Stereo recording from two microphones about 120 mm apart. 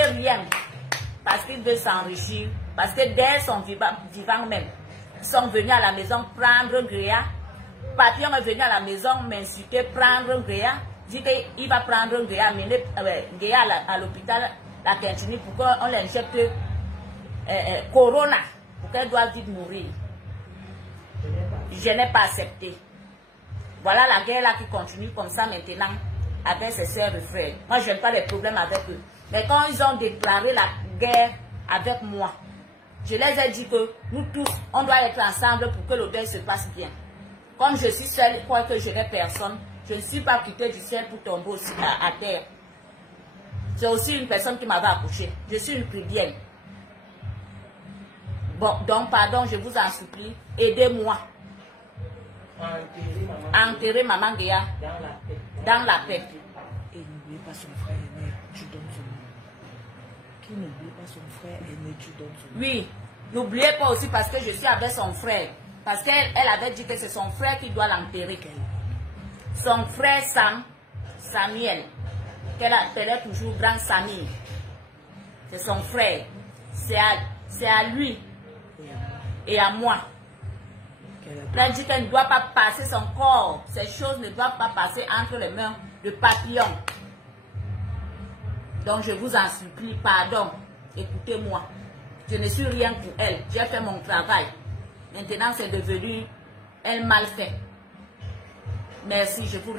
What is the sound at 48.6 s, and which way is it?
A woman's voice, 25° right (ahead or behind).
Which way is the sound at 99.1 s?
25° right (ahead or behind).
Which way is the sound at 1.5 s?
25° right (ahead or behind).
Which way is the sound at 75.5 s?
20° right (ahead or behind).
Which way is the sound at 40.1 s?
25° right (ahead or behind).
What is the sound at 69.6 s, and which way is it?
A woman's voice, 15° right (ahead or behind).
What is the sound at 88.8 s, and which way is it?
A man's voice, 25° right (ahead or behind).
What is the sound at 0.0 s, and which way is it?
Clapping, 20° right (ahead or behind).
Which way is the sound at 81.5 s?
20° right (ahead or behind).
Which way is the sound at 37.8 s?
25° right (ahead or behind).